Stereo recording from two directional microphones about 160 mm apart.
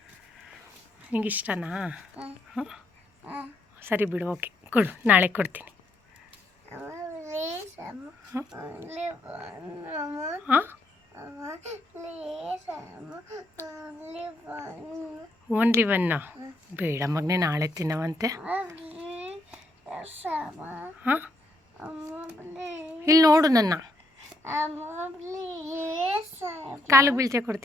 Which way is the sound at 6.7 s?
15° right (ahead or behind).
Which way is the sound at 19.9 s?
5° right (ahead or behind).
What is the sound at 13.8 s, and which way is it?
Child singing, 15° right (ahead or behind).